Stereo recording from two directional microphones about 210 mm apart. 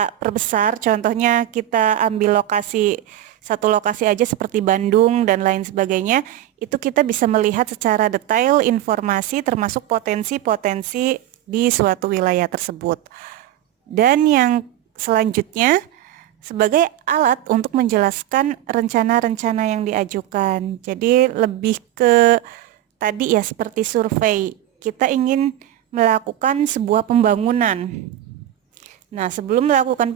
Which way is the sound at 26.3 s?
35° right (ahead or behind).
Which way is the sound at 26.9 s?
30° right (ahead or behind).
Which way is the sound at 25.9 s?
50° right (ahead or behind).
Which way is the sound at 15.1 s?
50° right (ahead or behind).